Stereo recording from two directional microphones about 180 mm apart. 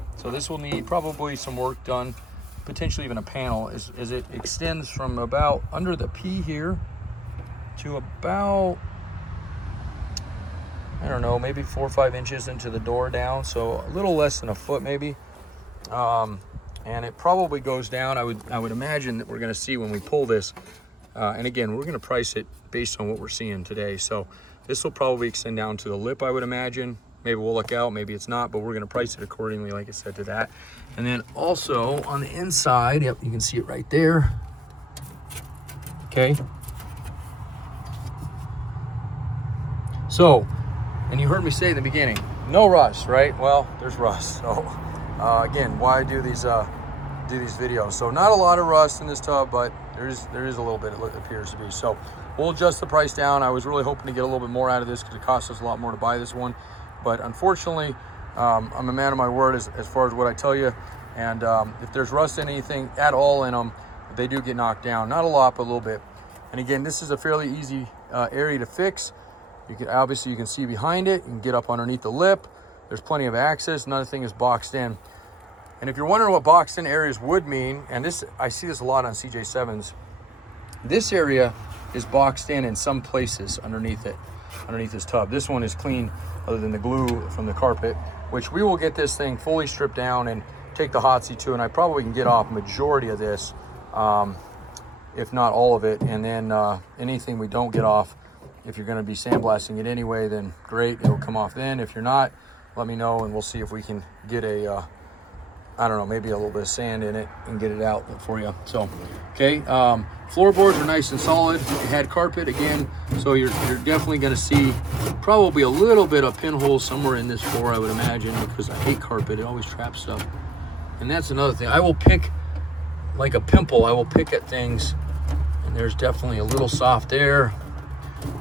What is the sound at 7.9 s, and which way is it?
Speech, 10° right (ahead or behind).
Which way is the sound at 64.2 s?
20° right (ahead or behind).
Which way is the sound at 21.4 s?
15° right (ahead or behind).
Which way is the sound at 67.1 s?
25° right (ahead or behind).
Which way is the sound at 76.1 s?
15° right (ahead or behind).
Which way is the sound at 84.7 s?
20° right (ahead or behind).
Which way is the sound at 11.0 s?
15° right (ahead or behind).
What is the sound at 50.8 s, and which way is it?
Speech, 35° right (ahead or behind).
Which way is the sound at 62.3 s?
15° right (ahead or behind).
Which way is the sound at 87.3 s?
15° right (ahead or behind).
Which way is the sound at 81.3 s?
20° right (ahead or behind).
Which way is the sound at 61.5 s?
30° right (ahead or behind).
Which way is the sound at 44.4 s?
15° right (ahead or behind).